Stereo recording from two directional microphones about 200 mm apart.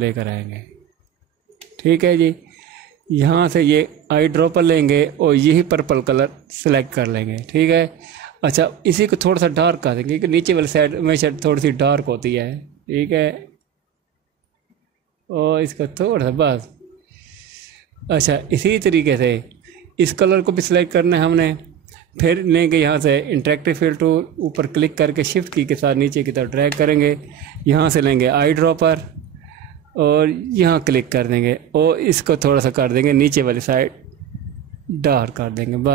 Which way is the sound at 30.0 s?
55° right (ahead or behind).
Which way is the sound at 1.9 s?
60° right (ahead or behind).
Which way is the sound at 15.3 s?
60° right (ahead or behind).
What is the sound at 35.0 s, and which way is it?
Speech, 50° right (ahead or behind).